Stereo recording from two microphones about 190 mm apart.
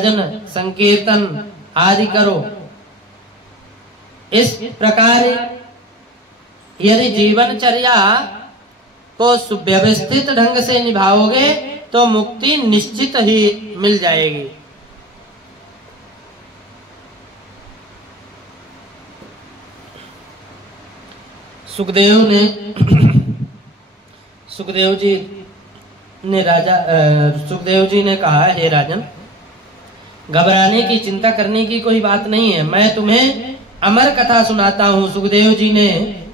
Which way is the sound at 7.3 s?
25° right (ahead or behind).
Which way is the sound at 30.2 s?
25° right (ahead or behind).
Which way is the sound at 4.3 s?
30° right (ahead or behind).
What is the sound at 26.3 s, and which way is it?
A man's voice, 30° right (ahead or behind).